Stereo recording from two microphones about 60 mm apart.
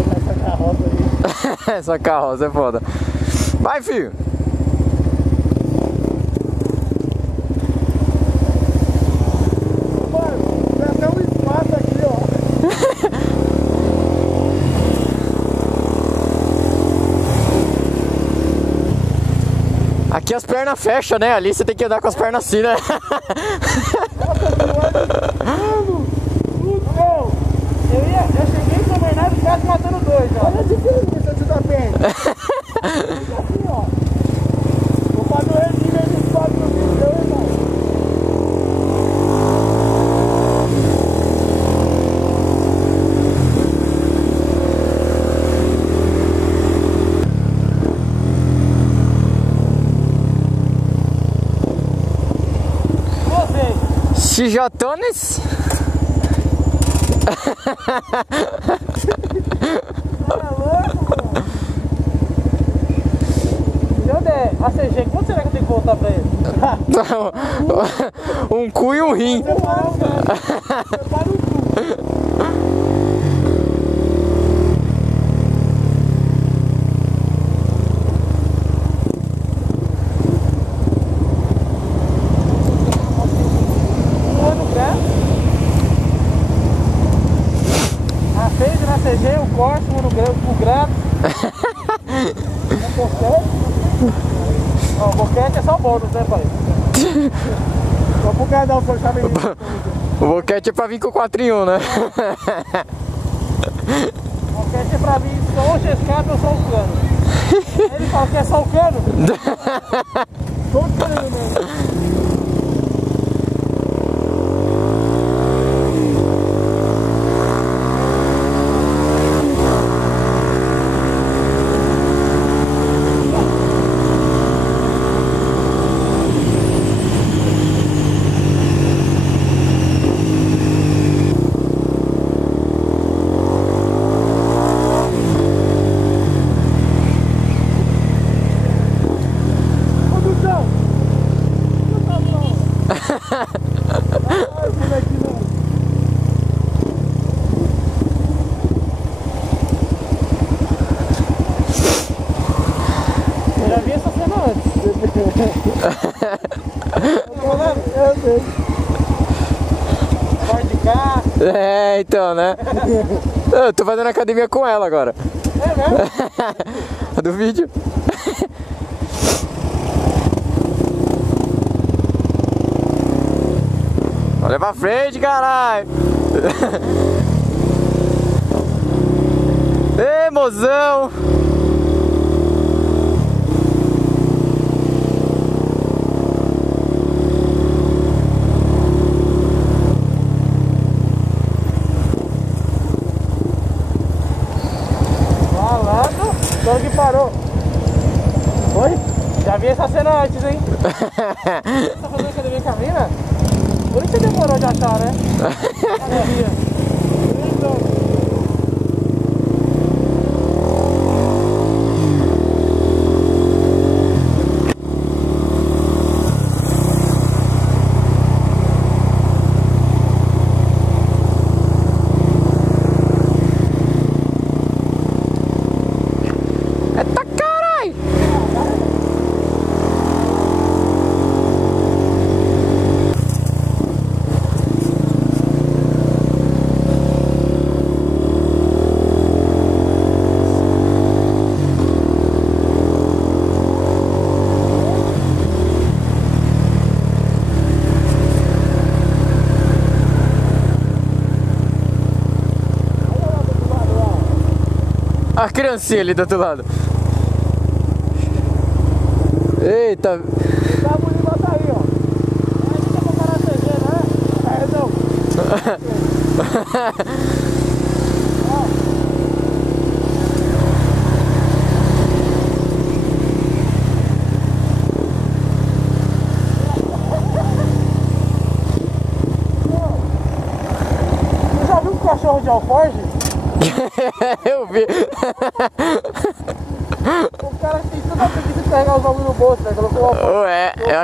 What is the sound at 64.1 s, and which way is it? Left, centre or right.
Speech, centre.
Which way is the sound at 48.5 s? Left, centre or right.
Left.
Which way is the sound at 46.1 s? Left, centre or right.
Left.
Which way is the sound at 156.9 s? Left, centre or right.
Centre.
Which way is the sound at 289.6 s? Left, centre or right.
Centre.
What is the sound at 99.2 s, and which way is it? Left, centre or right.
Speech, centre.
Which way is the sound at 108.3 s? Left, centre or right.
Left.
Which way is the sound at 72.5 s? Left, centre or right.
Left.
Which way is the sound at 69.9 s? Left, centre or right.
Centre.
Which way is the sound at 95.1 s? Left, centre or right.
Centre.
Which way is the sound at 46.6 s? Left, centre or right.
Left.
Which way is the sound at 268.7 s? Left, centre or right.
Centre.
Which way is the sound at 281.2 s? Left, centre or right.
Centre.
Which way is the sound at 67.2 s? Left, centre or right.
Centre.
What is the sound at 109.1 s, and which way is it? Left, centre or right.
Speech, centre.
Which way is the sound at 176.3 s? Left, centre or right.
Centre.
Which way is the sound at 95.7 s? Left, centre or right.
Left.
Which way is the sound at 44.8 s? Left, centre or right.
Left.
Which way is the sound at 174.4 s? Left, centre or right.
Centre.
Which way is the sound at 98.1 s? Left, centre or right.
Centre.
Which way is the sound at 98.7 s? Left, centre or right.
Left.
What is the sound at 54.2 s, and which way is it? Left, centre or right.
Speech, centre.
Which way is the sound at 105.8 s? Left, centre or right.
Centre.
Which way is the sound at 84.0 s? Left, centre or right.
Centre.